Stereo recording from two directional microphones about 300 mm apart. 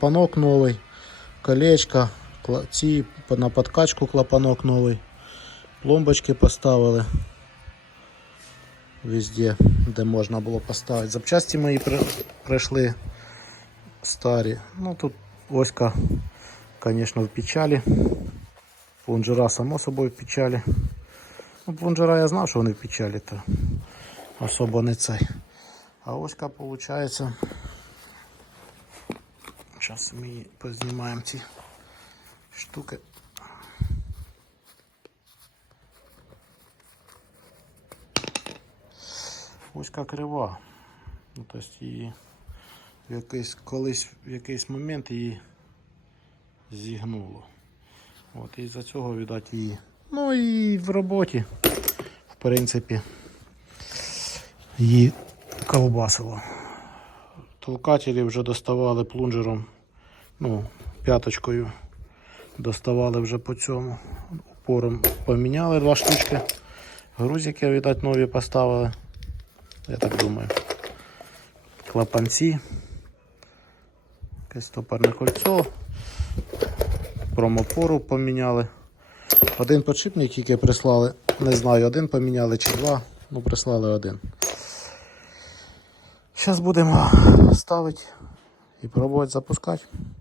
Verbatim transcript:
Клапанок новий, колечко, ці на подкачку клапанок новий, пломбочки поставили везде, де можна було поставити. Запчасті мої прийшли старі. Ну тут оська, звісно, в печалі. Плунжера, само собою, в печалі. Ну, плунжера я знав, що вони в печалі, то особо не цей. А оська, виходить, зараз ми її познімаємо ці штуки. Оська крива. Ну, тобто її в якийсь, колись в якийсь момент її зігнуло. От, і за цього, видать, її. Ну і в роботі, в принципі, її ковбасило. Толкателі вже доставали плунжером, ну, п'яточкою доставали вже по цьому. Упором поміняли два штучки. Грузики, видать, нові поставили. Я так думаю. Клапанці. Якесь стопорне кольцо. Промопору поміняли. Один подшипник тільки прислали. Не знаю, один поміняли чи два. Ну, прислали один. Зараз будемо ставити і пробувати запускати.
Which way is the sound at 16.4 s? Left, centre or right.
Centre.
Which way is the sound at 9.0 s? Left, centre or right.
Centre.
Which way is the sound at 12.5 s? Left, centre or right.
Centre.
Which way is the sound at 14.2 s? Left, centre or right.
Centre.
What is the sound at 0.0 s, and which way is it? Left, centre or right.
Speech, centre.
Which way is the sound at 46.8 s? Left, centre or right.
Centre.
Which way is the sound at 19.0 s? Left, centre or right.
Centre.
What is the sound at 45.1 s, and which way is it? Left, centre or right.
Speech, centre.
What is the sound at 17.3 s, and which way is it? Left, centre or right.
Speech, centre.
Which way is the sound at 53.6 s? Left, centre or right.
Centre.